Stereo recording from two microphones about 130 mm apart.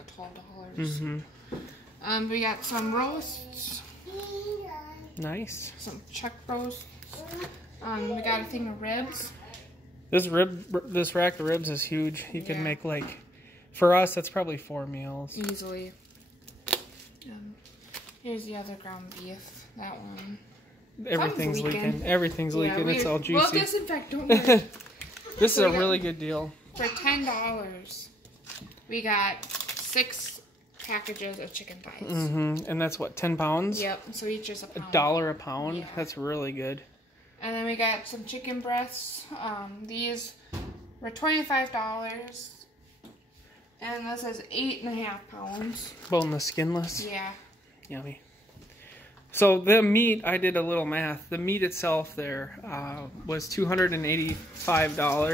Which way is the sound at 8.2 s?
60° left (ahead or behind).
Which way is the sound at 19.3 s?
90° left.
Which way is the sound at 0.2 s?
30° left (ahead or behind).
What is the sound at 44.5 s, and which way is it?
A woman's voice, 50° left (ahead or behind).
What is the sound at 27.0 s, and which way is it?
Speech, 90° left.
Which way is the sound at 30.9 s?
90° left.